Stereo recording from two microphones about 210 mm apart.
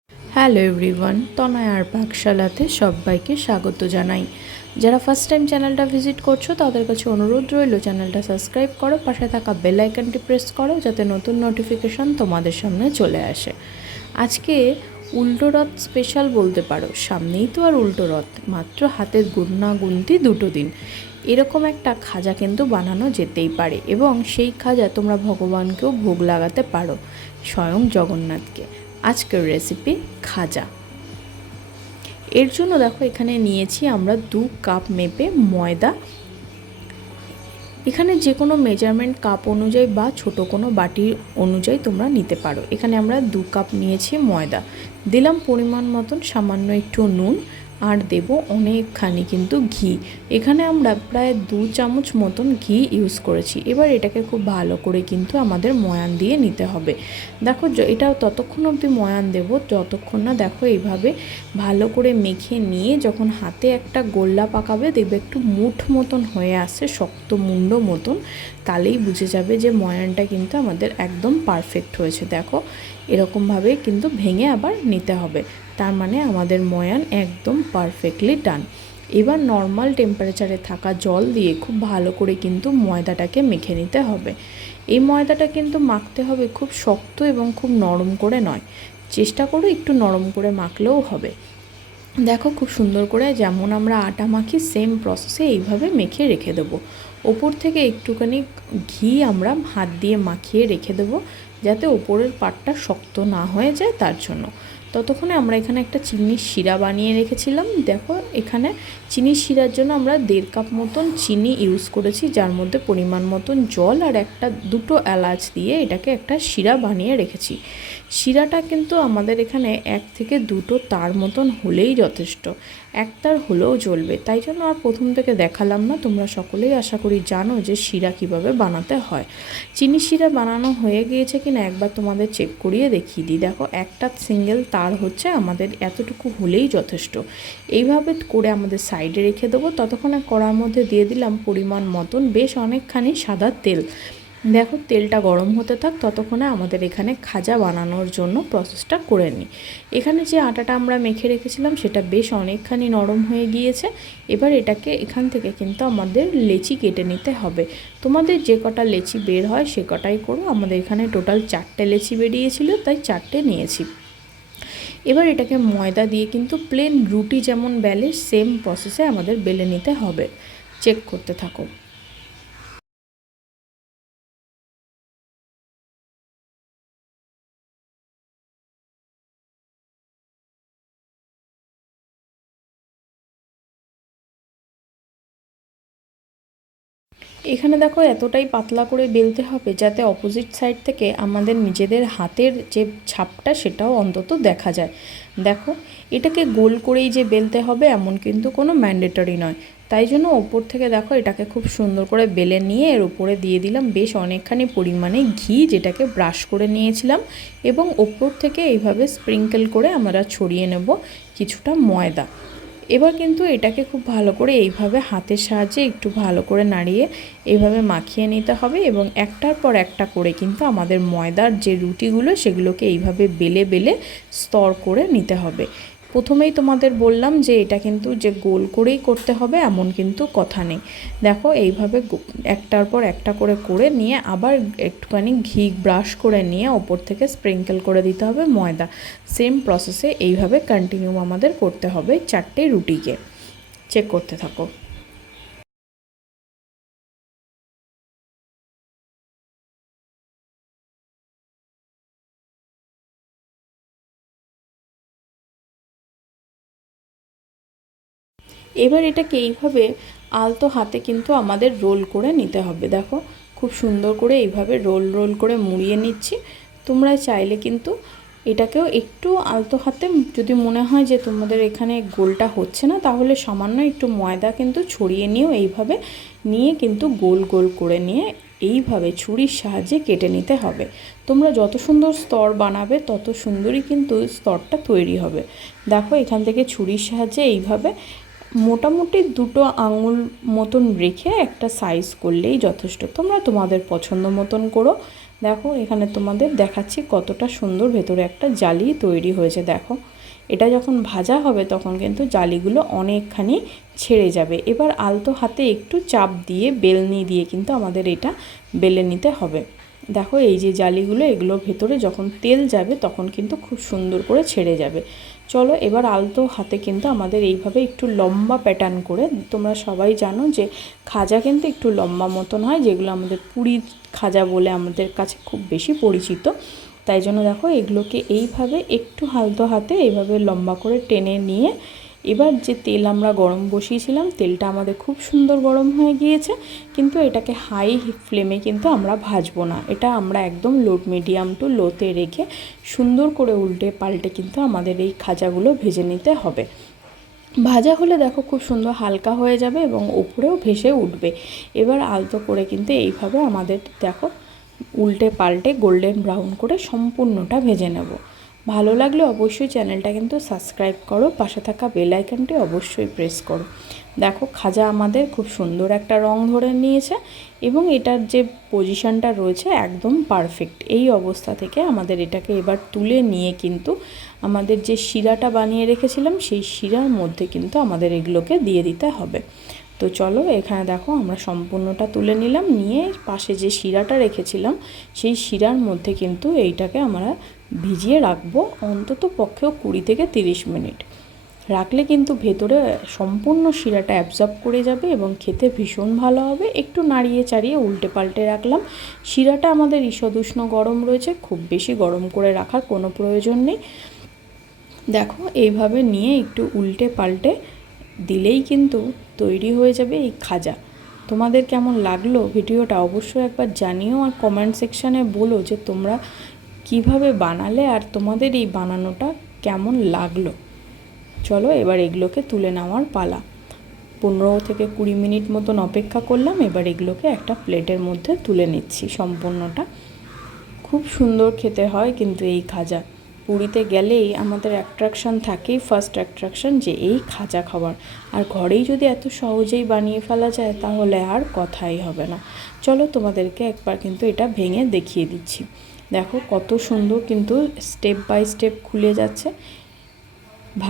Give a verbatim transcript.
Hello everyone, তনয় আর পাকশালাতে সবাইকে স্বাগত জানাই। যারা ফার্স্ট টাইম চ্যানেলটা ভিজিট করছো তাদের কাছে অনুরোধ রইল চ্যানেলটা সাবস্ক্রাইব করো, পাশে থাকা বেল আইকনটি প্রেস করো যাতে নতুন নোটিফিকেশান তোমাদের সামনে চলে আসে। আজকে উল্টো রথ স্পেশাল বলতে পারো, সামনেই তো আর উল্টো রথ, মাত্র হাতের গুণনা গুনতি দুটো দিন। এরকম একটা খাজা কিন্তু বানানো যেতেই পারে এবং সেই খাজা তোমরা ভগবানকেও ভোগ লাগাতে পারো, স্বয়ং জগন্নাথকে। আজকের রেসিপি খাজা। এর জন্য দেখো এখানে নিয়েছি আমরা দু কাপ মেপে ময়দা। এখানে যে কোনো মেজারমেন্ট কাপ অনুযায়ী বা ছোট কোনো বাটি অনুযায়ী তোমরা নিতে পারো। এখানে আমরা দু কাপ নিয়েছি ময়দা, দিলাম পরিমাণ মতন সামান্য একটু নুন, আর দেব অনেকখানি কিন্তু ঘি। এখানে আমরা প্রায় দু চামচ মতন ঘি ইউজ করেছি। এবার এটাকে খুব ভালো করে কিন্তু আমাদের ময়ান দিয়ে নিতে হবে। দেখো এটা ততক্ষণ অবধি ময়ান দেব যতক্ষণ না দেখো এইভাবে ভালো করে মেখে নিয়ে যখন হাতে একটা গোল্লা পাকাবে দেখবে একটু মুঠ মতন হয়ে আসছে, শক্ত মুন্ড মতন, তাহলেই বুঝে যাবে যে ময়ানটা কিন্তু আমাদের একদম পারফেক্ট হয়েছে। দেখো এরকমভাবে কিন্তু ভেঙে আবার নিতে হবে, তার মানে আমাদের ময়ান একদম পারফেক্টলি ডান। এবার নর্মাল টেম্পারেচারে থাকা জল দিয়ে খুব ভালো করে কিন্তু ময়দাটাকে মেখে নিতে হবে। এই ময়দাটা কিন্তু মাখতে হবে খুব শক্ত এবং খুব নরম করে নয়, চেষ্টা করো একটু নরম করে মাখলেও হবে। দেখো খুব সুন্দর করে যেমন আমরা আটা মাখি সেম প্রসেসে এইভাবে মেখে রেখে দেবো। ওপর থেকে একটুখানি ঘি আমরা হাত দিয়ে মাখিয়ে রেখে দেবো যাতে ওপরের পাটটা শক্ত না হয়ে যায়, তার জন্য। ততক্ষণে আমরা এখানে একটা চিনির শিরা বানিয়ে রেখেছিলাম। দেখো এখানে চিনির শিরার জন্য আমরা দেড় কাপ মতন চিনি ইউজ করেছি, যার মধ্যে পরিমাণ মতন জল আর একটা দুটো এলাচ দিয়ে এটাকে একটা শিরা বানিয়ে রেখেছি। শিরাটা কিন্তু আমাদের এখানে এক থেকে দুটো তার মতন হলেই যথেষ্ট, এক তার হলেও চলবে, তাই জন্য আর প্রথম থেকে দেখালাম না। তোমরা সকলেই আশা করি জানো যে শিরা কিভাবে বানাতে হয়। চিনি শিরা বানানো হয়ে গিয়েছে কিনা একবার তোমাদের চেক করিয়ে দেখিয়ে দিই। দেখো একটা সিঙ্গেল তার হচ্ছে, আমাদের এতটুকু হলেই যথেষ্ট। এইভাবে করে আমাদের সাইডে রেখে দেবো। ততক্ষণে কড়ার মধ্যে দিয়ে দিলাম পরিমাণ মতন বেশ অনেকখানি সাদা তেল। দেখো তেলটা গরম হতে থাক, ততক্ষণে আমাদের এখানে খাজা বানানোর জন্য প্রসেসটা করে নিই। এখানে যে আটাটা আমরা মেখে রেখেছিলাম সেটা বেশ অনেকখানি নরম হয়ে গিয়েছে। এবার এটাকে এখান থেকে কিন্তু আমাদের লেচি কেটে নিতে হবে। তোমাদের যে কটা লেচি বের হয় সে কটাই করো। আমাদের এখানে টোটাল চারটে লেচি বেরিয়েছিল, তাই চারটে নিয়েছি। এবার এটাকে ময়দা দিয়ে কিন্তু প্লেন রুটি যেমন বেলে সেম প্রসেসে আমাদের বেলে নিতে হবে। চেক করতে থাকো। এখানে দেখো এতটাই পাতলা করে বেলতে হবে যাতে অপোজিট সাইড থেকে আমাদের নিজেদের হাতের যে ছাপটা সেটাও অন্তত দেখা যায়। দেখো এটাকে গোল করেই যে বেলতে হবে এমন কিন্তু কোনো ম্যান্ডেটরি নয়, তাই জন্য ওপর থেকে দেখো এটাকে খুব সুন্দর করে বেলে নিয়ে এর উপরে দিয়ে দিলাম বেশ অনেকখানি পরিমাণে ঘি, যেটাকে ব্রাশ করে নিয়েছিলাম, এবং ওপর থেকে এইভাবে স্প্রিঙ্কেল করে আমরা ছড়িয়ে নেব কিছুটা ময়দা। এবার কিন্তু এটাকে খুব ভালো করে এইভাবে হাতের সাহায্যে একটু ভালো করে নাড়িয়ে এইভাবে মাখিয়ে নিতে হবে এবং একটার পর একটা করে কিন্তু আমাদের ময়দার যে রুটিগুলো সেগুলোকে এইভাবে বেলে বেলে স্তর করে নিতে হবে। প্রথমেই তোমাদের বললাম যে এটা কিন্তু যে গোল করেই করতে হবে এমন কিন্তু কথা নেই। দেখো এইভাবে একটার পর একটা করে করে নিয়ে আবার একটুখানি ঘি ব্রাশ করে নিয়ে ওপর থেকে স্প্রিঙ্কেল করে দিতে হবে ময়দা। সেম প্রসেসে এইভাবে কন্টিনিউ আমাদের করতে হবে চারটে রুটিকে। চেক করতে থাকো। এবার এটাকে এইভাবে আলতো হাতে কিন্তু আমাদের রোল করে নিতে হবে। দেখো খুব সুন্দর করে এইভাবে রোল রোল করে মুড়িয়ে নিচ্ছি। তোমরা চাইলে কিন্তু এটাকেও একটু আলতো হাতে, যদি মনে হয় যে তোমাদের এখানে গোলটা হচ্ছে না, তাহলে সামান্য একটু ময়দা কিন্তু ছড়িয়ে নিও। এইভাবে নিয়ে কিন্তু গোল গোল করে নিয়ে এইভাবে ছুরির সাহায্যে কেটে নিতে হবে। তোমরা যত সুন্দর স্তর বানাবে তত সুন্দরই কিন্তু স্তরটা তৈরি হবে। দেখো এখান থেকে ছুরির সাহায্যে এইভাবে মোটামুটি দুটো আঙুল মতন রেখে একটা সাইজ করলেই যথেষ্ট। তোমরা তোমাদের পছন্দ মতন করো। দেখো এখানে তোমাদের দেখাচ্ছি কতটা সুন্দর ভেতরে একটা জালি তৈরি হয়েছে। দেখো এটা যখন ভাজা হবে তখন কিন্তু জালিগুলো অনেকখানি ছেড়ে যাবে। এবার আলতো হাতে একটু চাপ দিয়ে বেলনি দিয়ে কিন্তু আমাদের এটা বেলে নিতে হবে। দেখো এই যে জালিগুলো, এগুলো ভেতরে যখন তেল যাবে তখন কিন্তু খুব সুন্দর করে ছেড়ে যাবে। চলো এবার আলতো হাতে কিন্তু আমাদের এইভাবে একটু লম্বা প্যাটার্ন করে, তোমরা সবাই জানো যে খাজা কিন্তু একটু লম্বা মতন হয়, যেগুলো আমাদের পুরি খাজা বলে আমাদের কাছে খুব বেশি পরিচিত। তাই জন্য দেখো এগুলোকে এইভাবে একটু আলতো হাতে এইভাবে লম্বা করে টেনে নিয়ে, এবার যে তেল আমরা গরম বসিয়েছিলাম তেলটা আমাদের খুব সুন্দর গরম হয়ে গিয়েছে, কিন্তু এটাকে হাই ফ্লেমে কিন্তু আমরা ভাজবো না। এটা আমরা একদম লো মিডিয়াম টু লোতে রেখে সুন্দর করে উল্টে পাল্টে কিন্তু আমাদের এই খাজাগুলো ভেজে নিতে হবে। ভাজা হলে দেখো খুব সুন্দর হালকা হয়ে যাবে এবং উপরেও ভেসে উঠবে। এবার আলতো করে কিন্তু এইভাবে আমাদের দেখো উল্টে পাল্টে গোল্ডেন ব্রাউন করে সম্পূর্ণটা ভেজে নেব। ভালো লাগলে অবশ্যই চ্যানেলটা কিন্তু সাবস্ক্রাইব করো, পাশে থাকা বেল আইকনটি অবশ্যই প্রেস করো। দেখো খাজা আমাদের খুব সুন্দর একটা রং ধরে নিয়েছে এবং এটার যে পজিশনটা রয়েছে একদম পারফেক্ট। এই অবস্থা থেকে আমাদের এটাকে এবার তুলে নিয়ে কিন্তু আমাদের যে শিরাটা বানিয়ে রেখেছিলাম সেই শিরার মধ্যে কিন্তু আমাদের এগুলোকে দিয়ে দিতে হবে। তো চলো এখানে দেখো আমরা সম্পূর্ণটা তুলে নিলাম, নিয়ে পাশে যে শিরাটা রেখেছিলাম সেই শিরার মধ্যে কিন্তু এইটাকে আমরা ভিজিয়ে রাখবো অন্তত পক্ষেও কুড়ি থেকে তিরিশ মিনিট রাখলে কিন্তু ভেতরে সম্পূর্ণ শিরাটা অ্যাবজর্ব করে যাবে এবং খেতে ভীষণ ভালো হবে। একটু নাড়িয়ে চাড়িয়ে উল্টে পাল্টে রাখলাম। শিরাটা আমাদের ঈষদ উষ্ণ গরম রয়েছে, খুব বেশি গরম করে রাখার কোনো প্রয়োজন নেই। দেখো এইভাবে নিয়ে একটু উল্টে পাল্টে দিলেই কিন্তু তৈরি হয়ে যাবে এই খাজা। তোমাদের কেমন লাগলো ভিডিওটা অবশ্যই একবার জানিও আর কমেন্ট সেকশানে বলো যে তোমরা কিভাবে বানালে আর তোমাদের এই বানানোটা কেমন লাগলো। চলো এবার এগুলোকে তুলে নেওয়ার পালা। পনেরো থেকে কুড়ি মিনিট মতন অপেক্ষা করলাম। এবার এগুলোকে একটা প্লেটের মধ্যে তুলে নিচ্ছি সম্পূর্ণটা। খুব সুন্দর খেতে হয় কিন্তু এই খাজা। পুরীতে গেলেই আমাদের অ্যাট্রাকশান থাকেই, ফার্স্ট অ্যাট্রাকশান যে এই খাজা খাবার। আর ঘরেই যদি এত সহজেই বানিয়ে ফেলা যায় তাহলে আর কথাই হবে না। চলো তোমাদেরকে একবার কিন্তু এটা ভেঙে দেখিয়ে দিচ্ছি। দেখো কত সুন্দর কিন্তু স্টেপ বাই স্টেপ খুলে যাচ্ছে।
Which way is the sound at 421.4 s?
30° right (ahead or behind).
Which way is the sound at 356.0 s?
30° right (ahead or behind).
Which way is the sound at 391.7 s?
30° right (ahead or behind).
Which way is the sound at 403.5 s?
30° right (ahead or behind).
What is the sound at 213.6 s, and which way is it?
Speech, 40° right (ahead or behind).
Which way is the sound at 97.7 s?
40° right (ahead or behind).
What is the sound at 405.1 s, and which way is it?
Speech, 35° right (ahead or behind).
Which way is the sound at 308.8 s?
30° right (ahead or behind).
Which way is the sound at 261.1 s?
30° right (ahead or behind).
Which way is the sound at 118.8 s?
40° right (ahead or behind).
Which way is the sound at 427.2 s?
35° right (ahead or behind).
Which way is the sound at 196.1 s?
35° right (ahead or behind).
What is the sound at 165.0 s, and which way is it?
Speech, 40° right (ahead or behind).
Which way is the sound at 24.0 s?
40° right (ahead or behind).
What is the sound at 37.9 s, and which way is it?
A woman's voice, 45° right (ahead or behind).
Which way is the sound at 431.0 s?
25° right (ahead or behind).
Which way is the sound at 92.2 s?
40° right (ahead or behind).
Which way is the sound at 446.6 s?
30° right (ahead or behind).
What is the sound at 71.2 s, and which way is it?
A woman's voice, 40° right (ahead or behind).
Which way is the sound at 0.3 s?
45° right (ahead or behind).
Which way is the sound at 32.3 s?
45° right (ahead or behind).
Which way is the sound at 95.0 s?
35° right (ahead or behind).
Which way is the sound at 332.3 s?
30° right (ahead or behind).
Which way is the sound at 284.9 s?
30° right (ahead or behind).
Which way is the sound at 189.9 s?
35° right (ahead or behind).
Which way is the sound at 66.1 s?
40° right (ahead or behind).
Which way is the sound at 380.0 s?
30° right (ahead or behind).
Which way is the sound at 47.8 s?
40° right (ahead or behind).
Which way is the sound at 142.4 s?
35° right (ahead or behind).